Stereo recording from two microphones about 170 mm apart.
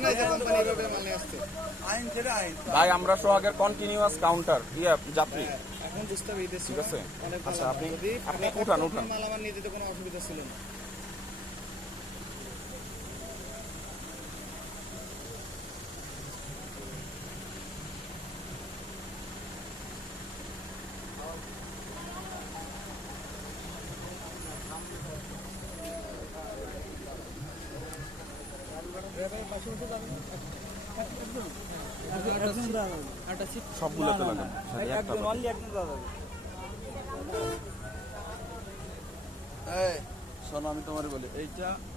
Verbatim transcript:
ভাই আমরা সোহাগের কন্টিনিউয়াস কাউন্টার ইয়া যাত্রী এখন বুঝতে পেরেছি, ঠিক আছে। আচ্ছা আপনি আপনি উঠান উঠান মাল আমার নিতে কোনো অসুবিধা ছিল না। সবগুলোতে লাগান একদম অনলি একদম দাদা। এই শোনো আমি তোমারে বলি এইটা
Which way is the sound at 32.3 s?
55° right (ahead or behind).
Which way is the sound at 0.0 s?
55° right (ahead or behind).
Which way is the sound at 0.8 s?
60° right (ahead or behind).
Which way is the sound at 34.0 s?
25° right (ahead or behind).